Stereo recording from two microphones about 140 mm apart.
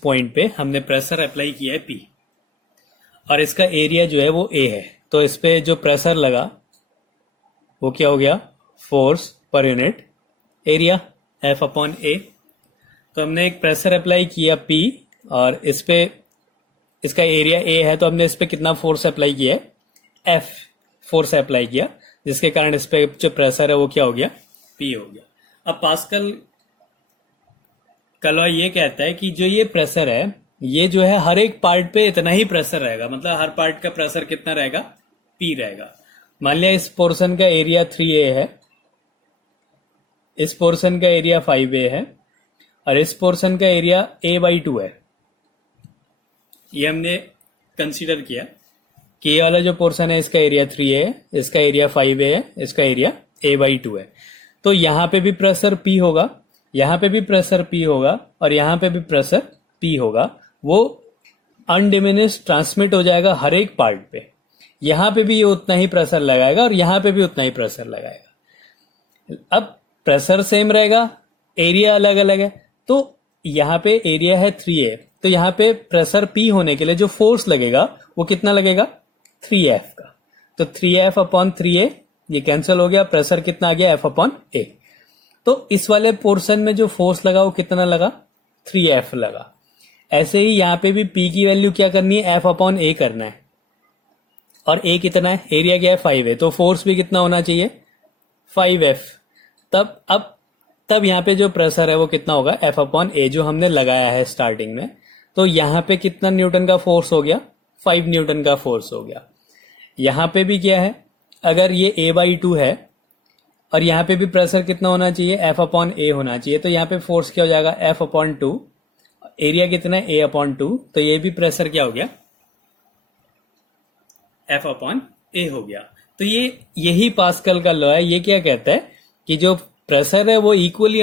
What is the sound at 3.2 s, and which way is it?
A man's voice, 65° left (ahead or behind).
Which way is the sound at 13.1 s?
70° left (ahead or behind).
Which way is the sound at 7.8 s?
40° left (ahead or behind).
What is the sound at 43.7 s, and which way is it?
Speech, 40° left (ahead or behind).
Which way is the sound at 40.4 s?
35° left (ahead or behind).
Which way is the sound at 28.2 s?
60° left (ahead or behind).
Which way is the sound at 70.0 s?
40° left (ahead or behind).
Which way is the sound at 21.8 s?
45° left (ahead or behind).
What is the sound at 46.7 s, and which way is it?
Speech, 60° left (ahead or behind).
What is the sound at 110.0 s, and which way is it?
Speech, 40° left (ahead or behind).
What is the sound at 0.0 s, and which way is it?
Speech, 45° left (ahead or behind).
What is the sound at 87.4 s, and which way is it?
Speech, 35° left (ahead or behind).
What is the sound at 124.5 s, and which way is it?
Speech, 65° left (ahead or behind).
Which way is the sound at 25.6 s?
65° left (ahead or behind).